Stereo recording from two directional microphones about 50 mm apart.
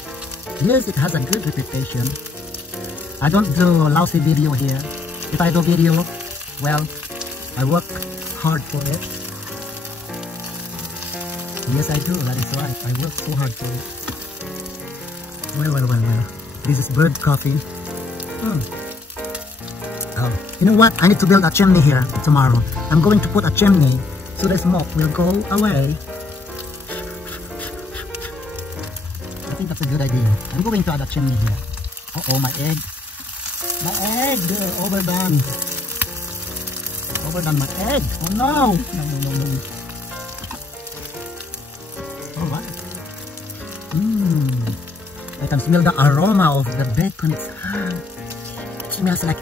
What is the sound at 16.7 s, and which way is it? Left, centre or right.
Speech, left.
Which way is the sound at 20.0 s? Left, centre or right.
Left.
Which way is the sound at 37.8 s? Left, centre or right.
Left.